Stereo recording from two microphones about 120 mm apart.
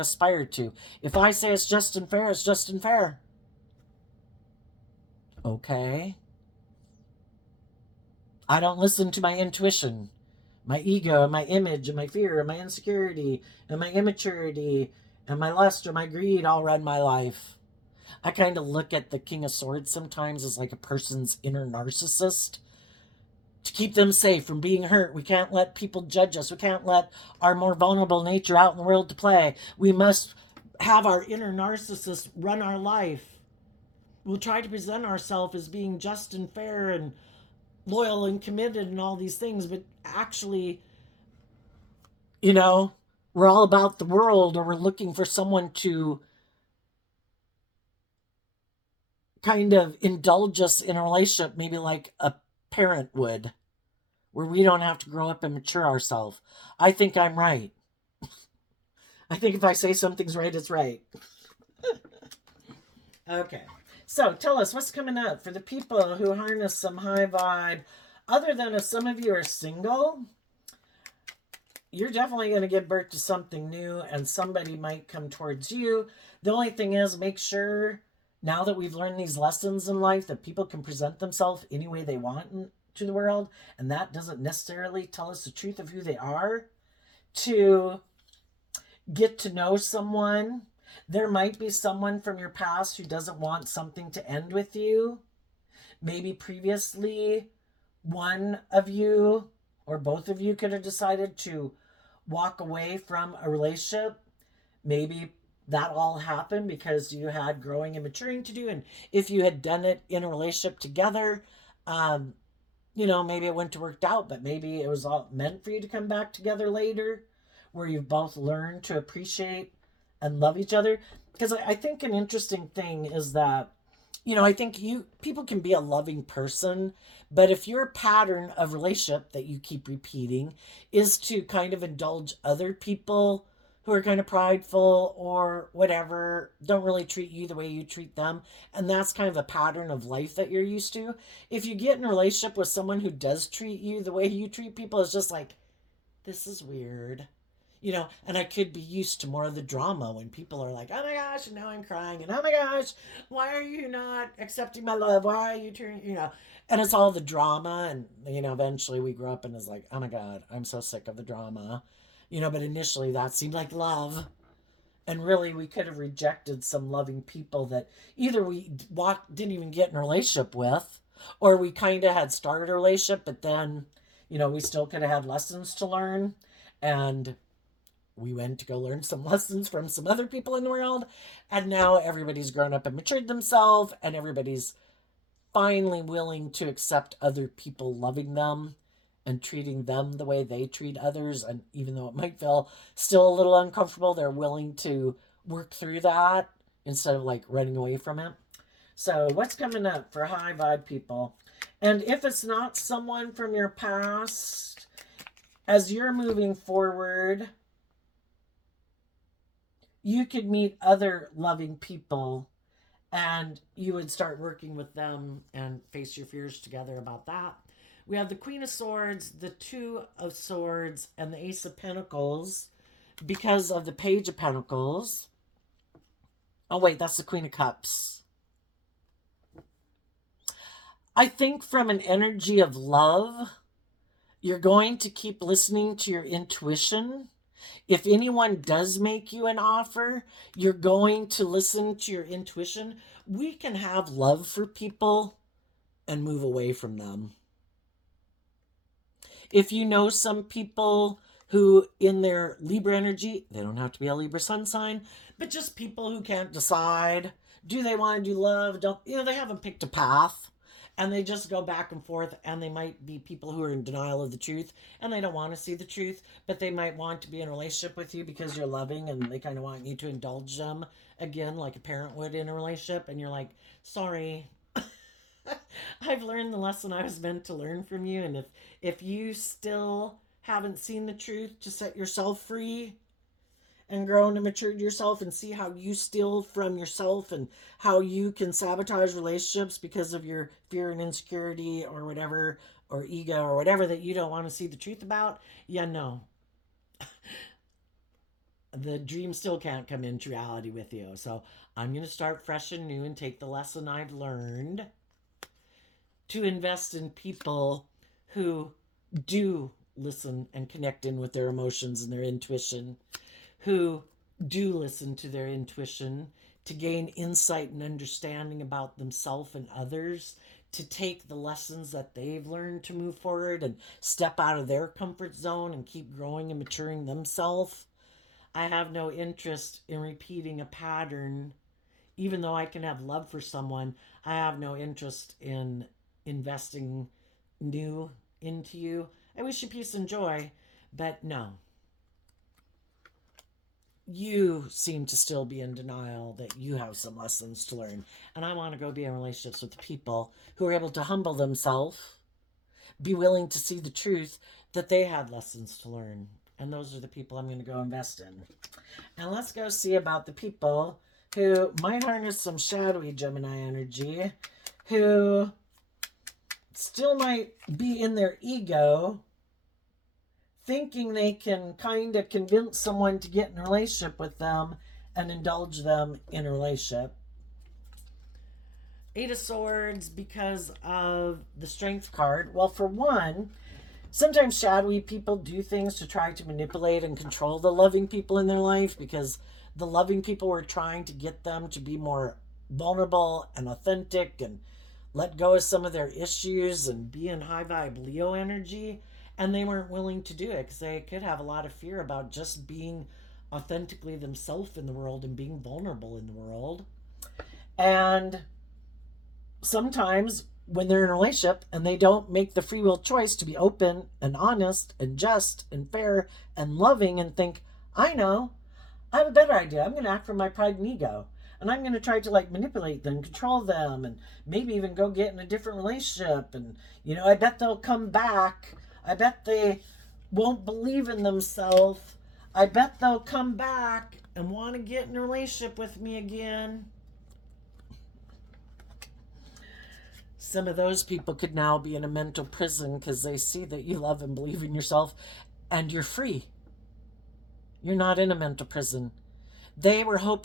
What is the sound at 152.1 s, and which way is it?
Speech, 35° left (ahead or behind).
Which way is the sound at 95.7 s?
45° left (ahead or behind).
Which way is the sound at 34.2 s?
70° left (ahead or behind).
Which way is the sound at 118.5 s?
40° left (ahead or behind).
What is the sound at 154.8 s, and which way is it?
Speech, 50° left (ahead or behind).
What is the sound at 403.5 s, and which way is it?
Speech, 80° left.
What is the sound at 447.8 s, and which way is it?
Speech, 45° left (ahead or behind).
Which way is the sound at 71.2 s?
25° left (ahead or behind).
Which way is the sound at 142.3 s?
50° left (ahead or behind).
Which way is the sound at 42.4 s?
45° left (ahead or behind).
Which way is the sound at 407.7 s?
40° left (ahead or behind).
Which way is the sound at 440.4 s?
90° left.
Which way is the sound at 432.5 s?
40° left (ahead or behind).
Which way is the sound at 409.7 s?
40° left (ahead or behind).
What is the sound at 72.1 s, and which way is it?
Speech, 45° left (ahead or behind).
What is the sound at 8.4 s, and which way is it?
Speech, 40° left (ahead or behind).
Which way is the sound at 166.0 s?
55° left (ahead or behind).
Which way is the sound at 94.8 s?
40° left (ahead or behind).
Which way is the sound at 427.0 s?
40° left (ahead or behind).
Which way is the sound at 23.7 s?
50° left (ahead or behind).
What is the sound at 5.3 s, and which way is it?
Speech, 45° left (ahead or behind).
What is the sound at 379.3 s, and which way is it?
Speech, 90° left.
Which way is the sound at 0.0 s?
45° left (ahead or behind).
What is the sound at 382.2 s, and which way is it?
Speech, 40° left (ahead or behind).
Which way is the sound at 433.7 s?
90° left.